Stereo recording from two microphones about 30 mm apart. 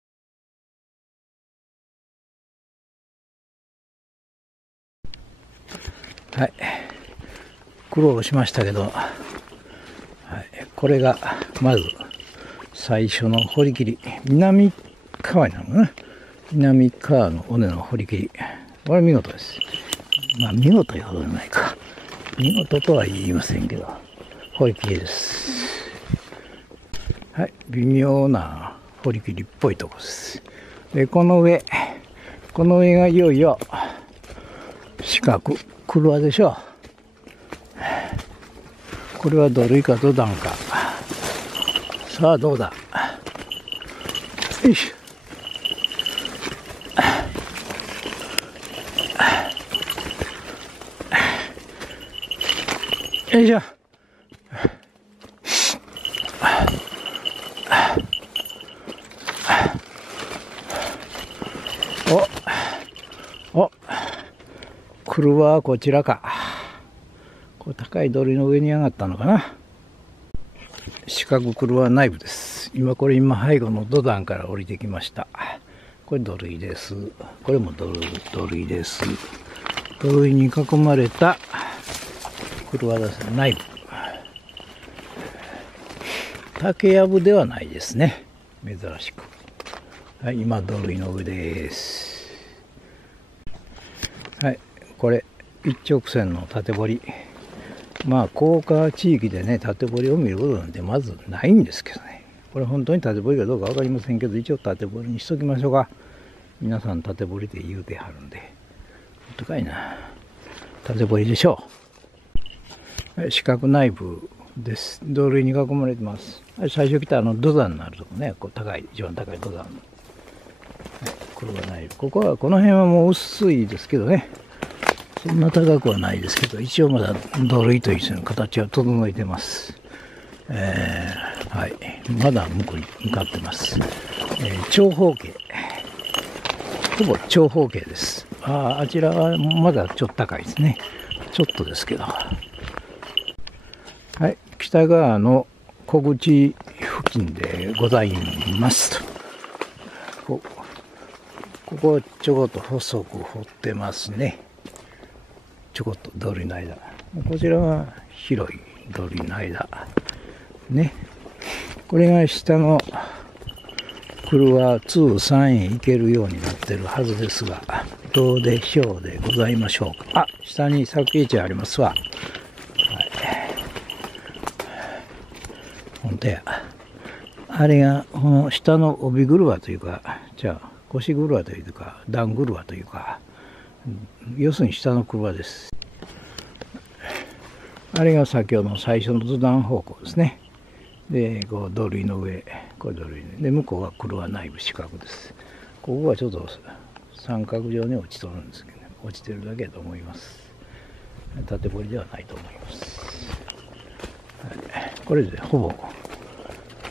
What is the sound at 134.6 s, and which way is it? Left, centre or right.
Speech, right.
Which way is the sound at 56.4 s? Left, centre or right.
Centre.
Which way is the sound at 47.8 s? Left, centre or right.
Centre.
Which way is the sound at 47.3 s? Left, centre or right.
Right.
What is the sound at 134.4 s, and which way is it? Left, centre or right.
Speech, centre.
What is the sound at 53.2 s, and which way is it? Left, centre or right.
Speech, right.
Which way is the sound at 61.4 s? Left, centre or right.
Centre.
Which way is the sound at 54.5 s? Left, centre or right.
Right.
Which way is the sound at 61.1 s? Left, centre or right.
Right.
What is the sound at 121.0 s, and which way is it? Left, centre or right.
Speech, centre.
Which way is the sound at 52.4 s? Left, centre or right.
Right.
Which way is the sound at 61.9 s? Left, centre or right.
Centre.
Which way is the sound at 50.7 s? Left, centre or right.
Centre.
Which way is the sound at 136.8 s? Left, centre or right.
Right.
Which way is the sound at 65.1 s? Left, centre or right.
Centre.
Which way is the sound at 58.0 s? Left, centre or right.
Centre.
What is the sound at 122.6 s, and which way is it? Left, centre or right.
Speech, centre.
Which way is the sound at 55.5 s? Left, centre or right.
Centre.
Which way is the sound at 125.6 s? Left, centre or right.
Right.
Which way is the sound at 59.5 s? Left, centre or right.
Right.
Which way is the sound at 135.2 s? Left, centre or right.
Right.